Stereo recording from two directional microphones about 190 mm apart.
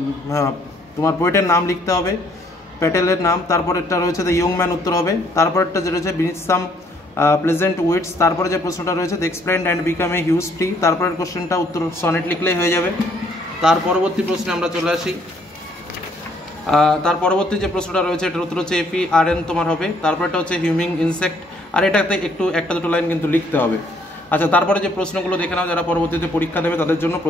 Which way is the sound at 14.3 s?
5° right (ahead or behind).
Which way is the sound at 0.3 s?
15° left (ahead or behind).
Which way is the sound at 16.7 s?
5° left (ahead or behind).